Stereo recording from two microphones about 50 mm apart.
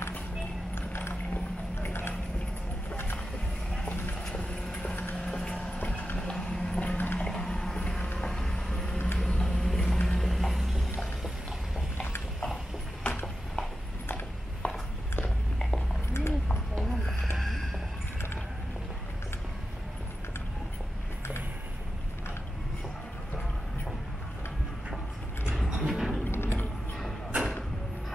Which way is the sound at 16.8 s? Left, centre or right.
Centre.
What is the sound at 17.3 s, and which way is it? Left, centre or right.
Music, centre.